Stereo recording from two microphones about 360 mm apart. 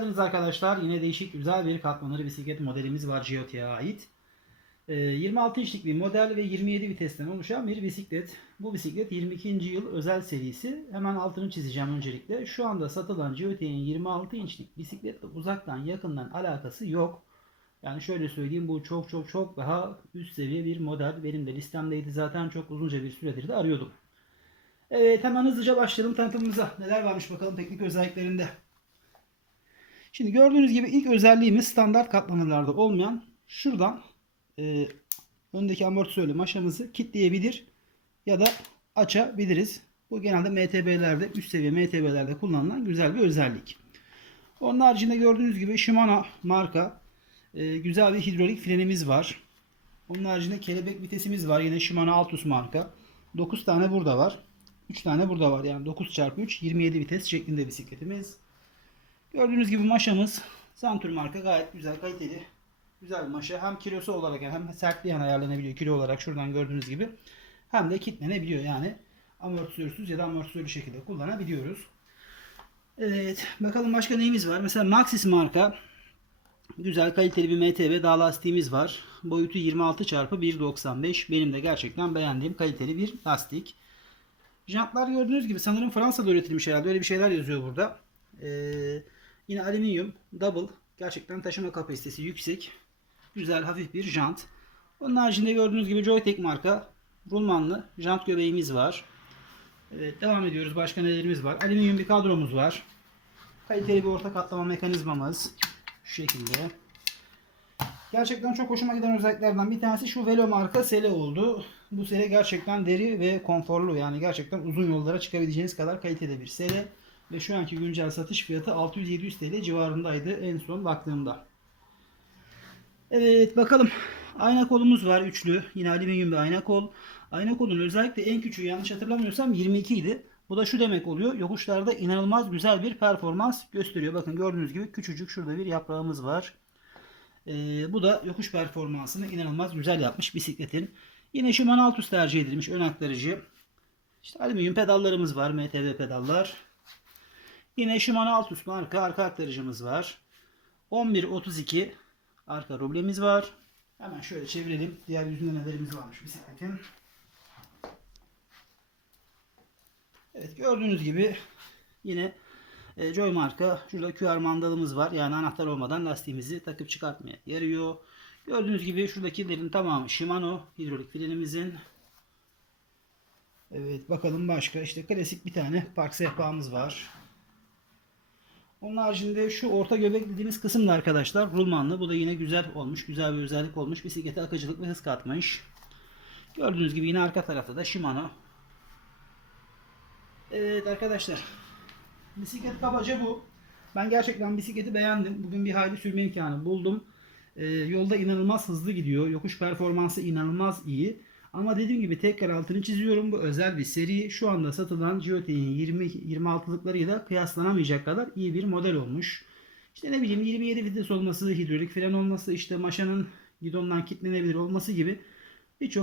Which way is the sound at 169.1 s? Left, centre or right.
Centre.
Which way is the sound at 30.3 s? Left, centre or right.
Right.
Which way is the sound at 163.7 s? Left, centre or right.
Right.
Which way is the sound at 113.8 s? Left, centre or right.
Right.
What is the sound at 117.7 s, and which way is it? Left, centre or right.
Speech, centre.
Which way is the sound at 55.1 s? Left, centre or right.
Centre.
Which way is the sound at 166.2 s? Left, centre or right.
Centre.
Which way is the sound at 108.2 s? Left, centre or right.
Centre.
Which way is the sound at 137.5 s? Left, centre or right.
Centre.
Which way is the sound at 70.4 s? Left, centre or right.
Right.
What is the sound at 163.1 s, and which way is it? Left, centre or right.
Speech, centre.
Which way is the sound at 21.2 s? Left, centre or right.
Centre.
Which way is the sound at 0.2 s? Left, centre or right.
Centre.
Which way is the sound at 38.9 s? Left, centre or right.
Centre.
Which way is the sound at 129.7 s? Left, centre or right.
Centre.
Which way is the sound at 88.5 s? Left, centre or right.
Right.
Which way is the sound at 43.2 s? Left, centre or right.
Right.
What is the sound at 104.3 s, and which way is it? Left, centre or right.
Speech, centre.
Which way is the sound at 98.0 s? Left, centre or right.
Centre.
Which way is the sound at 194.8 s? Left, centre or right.
Right.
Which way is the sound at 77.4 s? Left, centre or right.
Centre.